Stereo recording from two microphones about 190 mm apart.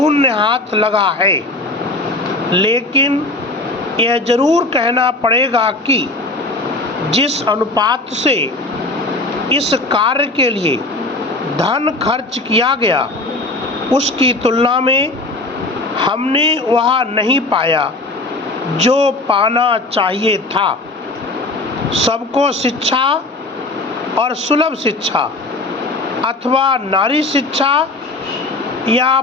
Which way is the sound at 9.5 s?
35° right (ahead or behind).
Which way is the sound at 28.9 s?
30° right (ahead or behind).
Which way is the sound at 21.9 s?
35° right (ahead or behind).